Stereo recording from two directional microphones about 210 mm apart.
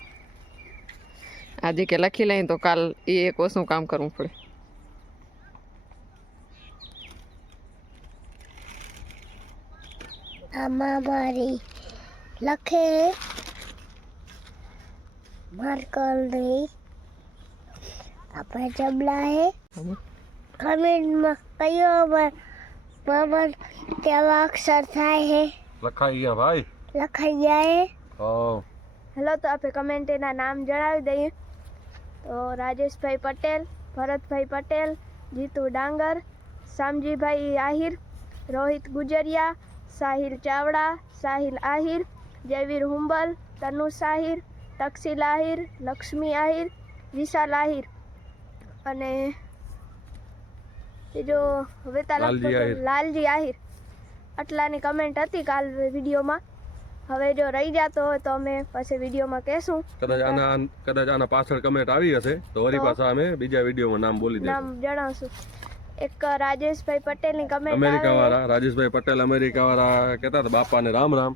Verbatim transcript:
આજે કે લખી લઈને તો કાલ એ એક વસ્તુ કામ કરવું પડે. આમાં મારી લખે માર્કર નહીં આપણે જમલા હે કમેન્ટમાં કયો મામા કેવા અક્ષર થાય હે લખાઈ ગયા ભાઈ લખાઈ ગયા હે. હા હેલો તો આપણે કમેન્ટના નામ જણાવી દઈએ તો રાજેશભાઈ પટેલ, ભરતભાઈ પટેલ, જીતુ ડાંગર, શામજીભાઈ આહિર, રોહિત ગુજરિયા, સાહિલ ચાવડા, સાહિલ આહિર, જયવીર હુંબલ, તનુષ આહિર, તક્ષિલ આહિર, લક્ષ્મી આહિર, વિશાલ આહિર અને જો હવે લાલજી આહિર. આટલાની કમેન્ટ હતી કાલ વિડીયોમાં. હવે જો રહી જતો હોય તો અમે પછી વિડીયોમાં કહેશું. કદાચ આના કદાચ આના પાછળ કમેન્ટ આવી હશે તો વળી પાછા અમે બીજા વિડીયોમાં નામ બોલી દઈશું, નામ જણાવશું. એક રાજેશભાઈ પટેલની કમેન્ટ અમેરિકા વાળા રાજેશભાઈ પટેલ અમેરિકા વાળા કહેતા હતા બાપાને રામ રામ.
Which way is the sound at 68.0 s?
60° left (ahead or behind).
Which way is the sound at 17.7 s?
5° right (ahead or behind).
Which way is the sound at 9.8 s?
40° right (ahead or behind).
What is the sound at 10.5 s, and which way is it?
A child's voice, centre (ahead or behind).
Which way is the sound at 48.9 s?
Centre (ahead or behind).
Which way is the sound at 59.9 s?
50° left (ahead or behind).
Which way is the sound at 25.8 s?
25° left (ahead or behind).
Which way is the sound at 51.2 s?
Centre (ahead or behind).